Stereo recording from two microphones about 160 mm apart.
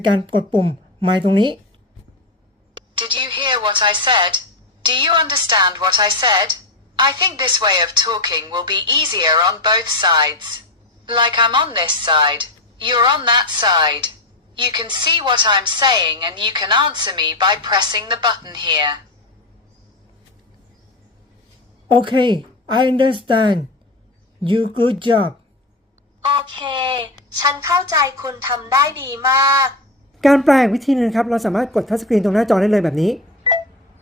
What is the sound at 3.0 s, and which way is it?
A woman's voice, 30° right (ahead or behind).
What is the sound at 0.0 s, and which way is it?
A woman's voice, 30° right (ahead or behind).